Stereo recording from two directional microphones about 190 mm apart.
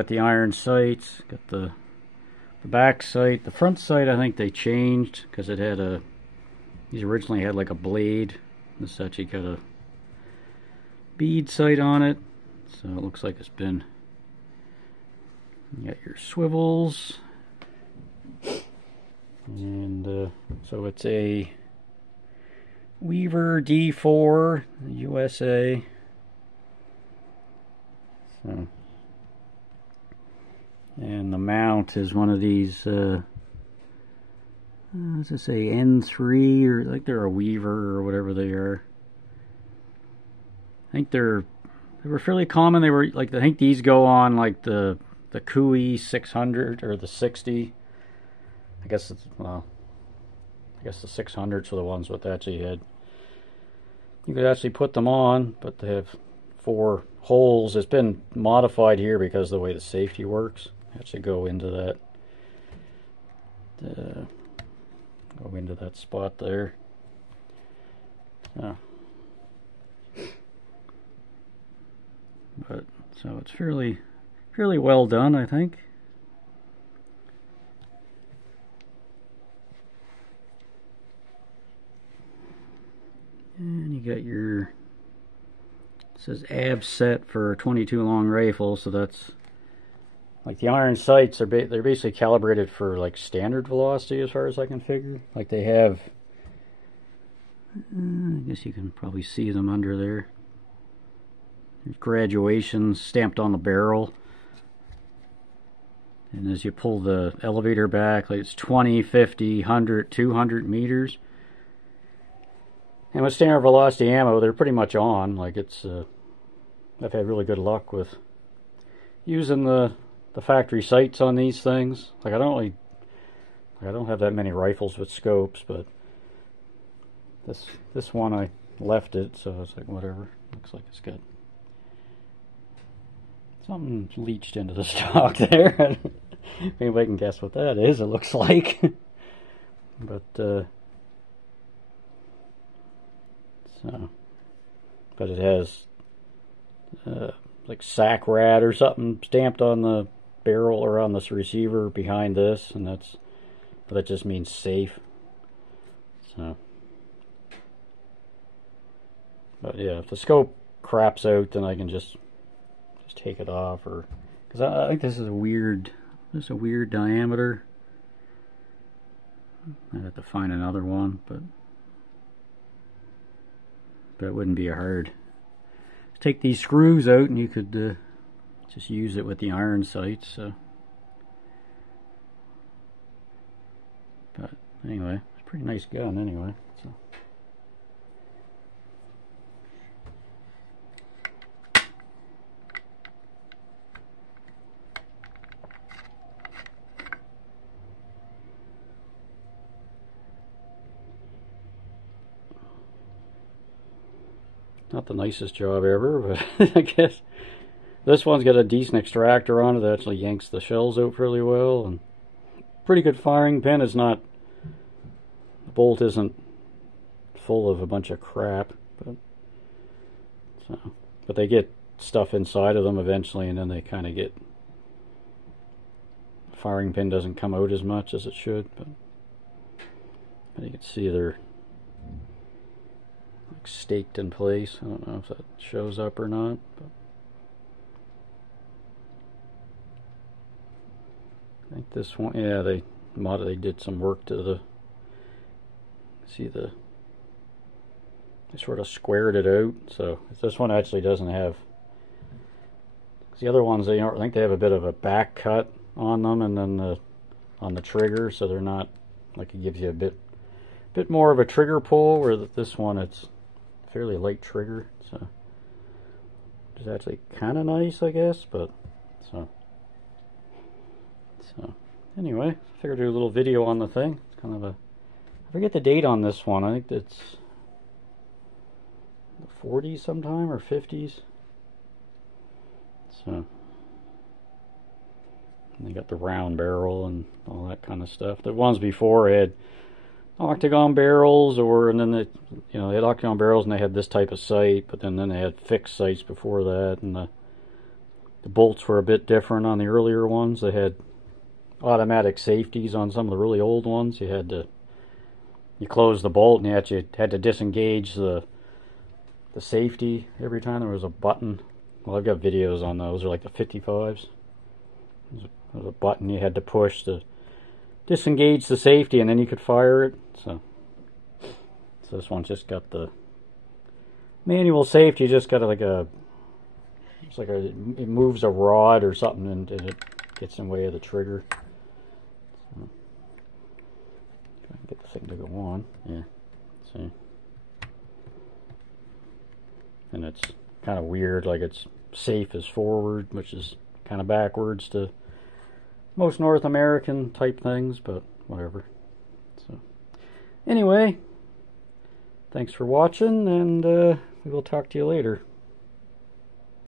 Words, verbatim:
Got the iron sights, got the, the back sight. The front sight I think they changed because it had a, these originally had like a blade. This actually got a bead sight on it. So it looks like it's been, you got your swivels. And uh, so it's a Weaver D four U S A. So, and the mount is one of these, uh, what does it say, N three, or like they're a Weaver or whatever they are. I think they're, they were fairly common. They were like, I think these go on like the, the Cooey six hundred or the sixty. I guess it's, well, I guess the six hundreds are the ones with actually had, you could actually put them on, but they have four holes. It's been modified here because of the way the safety works. Actually go into that, uh, go into that spot there. So, but so it's fairly, fairly well done, I think. And you got your, it says A B set for a twenty-two long rifle, so that's like the iron sights are ba they're basically calibrated for like standard velocity as far as I can figure. Like they have, uh, I guess you can probably see them under there. There's graduations stamped on the barrel, and as you pull the elevator back, like it's twenty, fifty, one hundred, two hundred meters. And with standard velocity ammo, they're pretty much on. Like it's, uh, I've had really good luck with using the the factory sights on these things. Like I don't really, like I don't have that many rifles with scopes, but this this one I left it, so it's like whatever. Looks like it's got something leached into the stock there. If anybody can guess what that is, it looks like. But. Uh, So, but it has uh, like sack rat or something stamped on the barrel or on this receiver behind this, and that's, but that just means safe. So, but yeah, if the scope craps out, then I can just just take it off, or because I, I think this is a weird, this is a weird diameter. I'd have to find another one, but. That wouldn't be a hard. Take these screws out and you could uh, just use it with the iron sights. So, but anyway, it's a pretty nice gun anyway. So. Not the nicest job ever, but I guess this one's got a decent extractor on it that actually yanks the shells out fairly well, and pretty good firing pin. It's not, the bolt isn't full of a bunch of crap, but so but they get stuff inside of them eventually, and then they kind of get, the firing pin doesn't come out as much as it should, but, but you can see they're like staked in place. I don't know if that shows up or not, but I think this one, yeah, they mod they did some work to the, see the, they sort of squared it out, so this one actually doesn't have, because the other ones, they I think they have a bit of a back cut on them, and then the on the trigger, so they're not, like, it gives you a bit bit more of a trigger pull, where this one it's fairly light trigger, so which is actually kind of nice, I guess. But so so anyway, I figured I'd do a little video on the thing. It's kind of a, I forget the date on this one. I think it's the forties sometime, or fifties. So and they got the round barrel and all that kind of stuff. The ones before had octagon barrels, or and then they, you know, they had octagon barrels and they had this type of sight, but then then they had fixed sights before that, and the the bolts were a bit different on the earlier ones. They had automatic safeties on some of the really old ones. You had to you close the bolt and you had to, had to disengage the the safety every time there was a button. Well, I've got videos on those. They're like the fifty-fives. There's a, there's a button you had to push to disengage the safety, and then you could fire it. So, so this one's just got the manual safety. Just got like a, it's like a, it moves a rod or something, and, and it gets in the way of the trigger. So, try and get the thing to go on. Yeah, see, and it's kind of weird. Like, it's safe as forward, which is kind of backwards to most North American type things, but whatever. So anyway, thanks for watching, and uh, we will talk to you later.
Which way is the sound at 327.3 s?
20° left (ahead or behind).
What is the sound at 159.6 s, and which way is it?
Speech, 5° left (ahead or behind).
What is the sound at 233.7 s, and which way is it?
Speech, 5° left (ahead or behind).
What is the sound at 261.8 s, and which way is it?
Speech, 5° left (ahead or behind).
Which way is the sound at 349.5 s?
Centre (ahead or behind).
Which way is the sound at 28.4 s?
15° left (ahead or behind).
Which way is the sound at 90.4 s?
15° left (ahead or behind).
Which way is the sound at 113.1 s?
10° left (ahead or behind).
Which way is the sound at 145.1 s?
10° left (ahead or behind).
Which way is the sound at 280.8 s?
35° left (ahead or behind).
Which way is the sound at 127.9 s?
15° left (ahead or behind).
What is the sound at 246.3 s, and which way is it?
Speech, 5° left (ahead or behind).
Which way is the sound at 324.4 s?
10° left (ahead or behind).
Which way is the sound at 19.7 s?
25° left (ahead or behind).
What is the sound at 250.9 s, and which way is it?
Speech, 25° left (ahead or behind).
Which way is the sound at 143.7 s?
5° left (ahead or behind).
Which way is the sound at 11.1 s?
5° left (ahead or behind).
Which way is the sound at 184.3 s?
5° left (ahead or behind).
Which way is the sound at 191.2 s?
20° left (ahead or behind).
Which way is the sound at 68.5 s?
5° left (ahead or behind).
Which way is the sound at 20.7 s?
5° left (ahead or behind).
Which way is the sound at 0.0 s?
10° left (ahead or behind).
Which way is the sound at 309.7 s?
20° left (ahead or behind).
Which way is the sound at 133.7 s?
5° left (ahead or behind).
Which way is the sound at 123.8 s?
10° left (ahead or behind).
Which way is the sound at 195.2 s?
15° left (ahead or behind).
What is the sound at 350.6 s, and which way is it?
Speech, 10° left (ahead or behind).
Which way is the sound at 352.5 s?
10° left (ahead or behind).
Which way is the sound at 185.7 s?
20° left (ahead or behind).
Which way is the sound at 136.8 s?
20° left (ahead or behind).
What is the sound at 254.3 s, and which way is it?
Speech, 20° left (ahead or behind).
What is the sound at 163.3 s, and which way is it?
Speech, 20° left (ahead or behind).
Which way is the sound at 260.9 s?
5° left (ahead or behind).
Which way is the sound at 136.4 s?
30° left (ahead or behind).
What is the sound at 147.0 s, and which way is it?
Speech, 5° left (ahead or behind).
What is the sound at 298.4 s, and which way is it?
Speech, 10° left (ahead or behind).